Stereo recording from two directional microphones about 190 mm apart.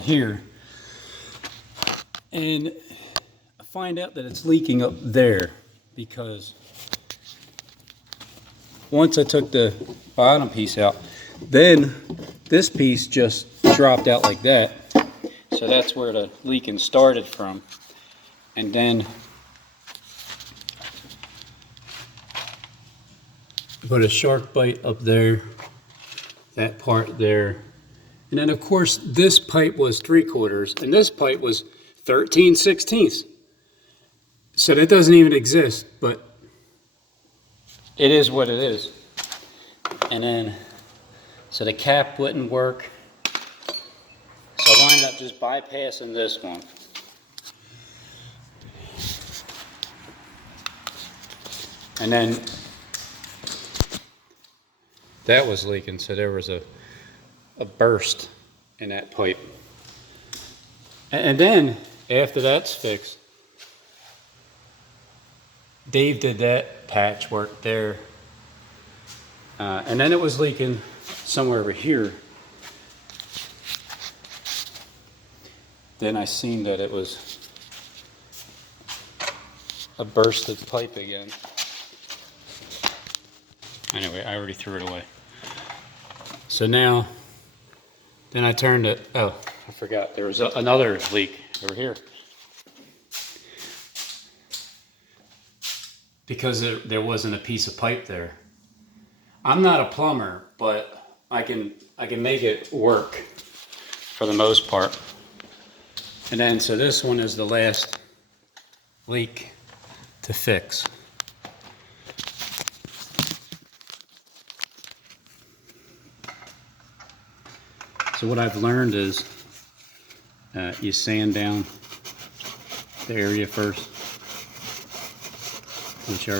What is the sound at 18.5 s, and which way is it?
Speech, 45° left (ahead or behind).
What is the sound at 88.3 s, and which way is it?
Speech, 25° left (ahead or behind).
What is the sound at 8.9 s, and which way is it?
Speech, 25° left (ahead or behind).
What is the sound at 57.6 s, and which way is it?
Speech, 55° right (ahead or behind).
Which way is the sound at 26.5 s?
55° left (ahead or behind).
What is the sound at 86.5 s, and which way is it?
Speech, 35° left (ahead or behind).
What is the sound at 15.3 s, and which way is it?
Speech, 40° left (ahead or behind).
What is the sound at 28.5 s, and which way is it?
A man's voice, 55° left (ahead or behind).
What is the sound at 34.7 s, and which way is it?
Speech, 55° left (ahead or behind).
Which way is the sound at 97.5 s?
25° right (ahead or behind).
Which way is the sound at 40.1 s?
25° left (ahead or behind).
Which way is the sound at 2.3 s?
30° left (ahead or behind).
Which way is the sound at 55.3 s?
55° right (ahead or behind).